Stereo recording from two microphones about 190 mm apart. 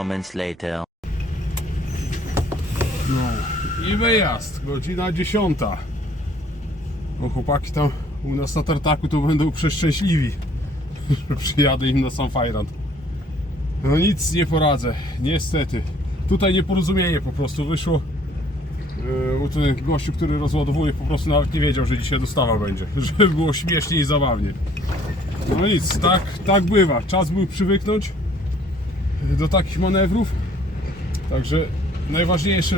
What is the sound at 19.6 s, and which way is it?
Speech, 30° left (ahead or behind).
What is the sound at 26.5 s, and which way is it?
Speech, 35° left (ahead or behind).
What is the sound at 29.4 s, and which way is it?
Speech, 20° left (ahead or behind).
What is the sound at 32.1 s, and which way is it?
Speech, 15° left (ahead or behind).